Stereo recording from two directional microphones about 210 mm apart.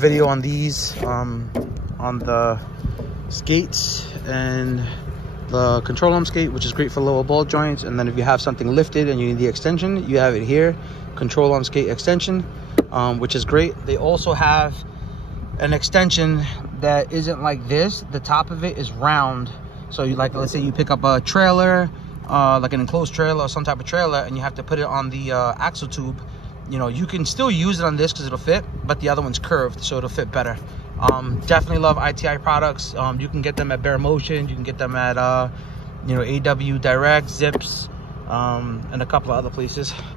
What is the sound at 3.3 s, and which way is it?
Speech, 25° left (ahead or behind).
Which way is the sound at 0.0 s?
15° left (ahead or behind).